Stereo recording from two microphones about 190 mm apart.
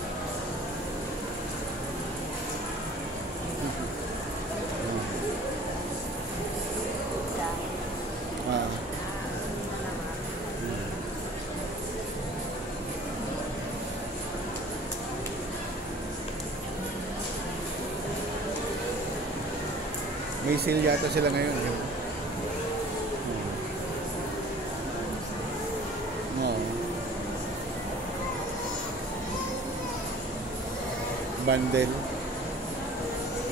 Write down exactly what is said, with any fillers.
May sale yata sila ngayon. No. Bundle.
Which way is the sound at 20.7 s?
60° right (ahead or behind).